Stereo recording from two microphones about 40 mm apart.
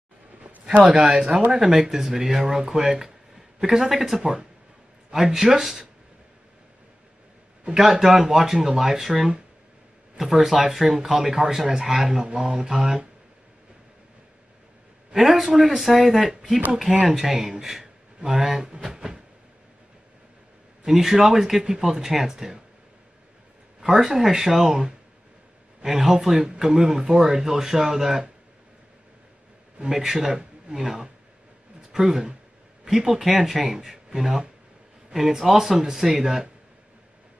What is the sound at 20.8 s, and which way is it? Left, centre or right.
Speech, centre.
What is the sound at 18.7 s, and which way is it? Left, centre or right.
Train, centre.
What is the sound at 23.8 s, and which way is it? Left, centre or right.
Speech, centre.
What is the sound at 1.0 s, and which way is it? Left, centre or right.
Speech, right.